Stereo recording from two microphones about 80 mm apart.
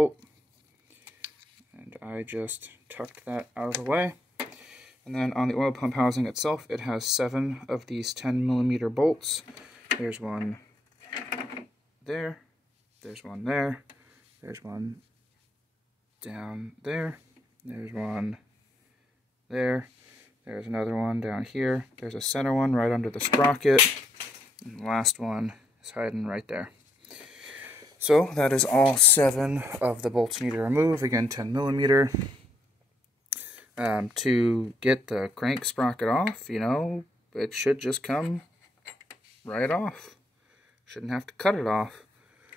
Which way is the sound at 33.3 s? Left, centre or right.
Right.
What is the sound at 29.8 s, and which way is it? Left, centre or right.
Speech, centre.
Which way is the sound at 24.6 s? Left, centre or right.
Centre.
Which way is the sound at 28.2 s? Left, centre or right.
Centre.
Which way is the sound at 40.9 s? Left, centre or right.
Centre.